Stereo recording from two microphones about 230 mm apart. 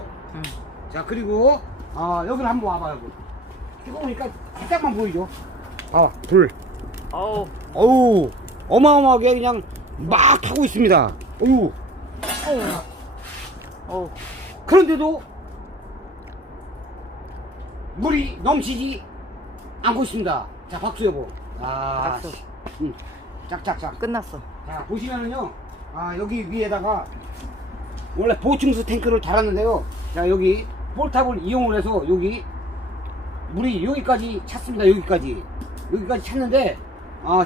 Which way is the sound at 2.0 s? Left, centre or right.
Centre.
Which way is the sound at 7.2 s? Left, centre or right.
Centre.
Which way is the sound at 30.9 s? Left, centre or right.
Right.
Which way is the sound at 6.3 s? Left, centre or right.
Right.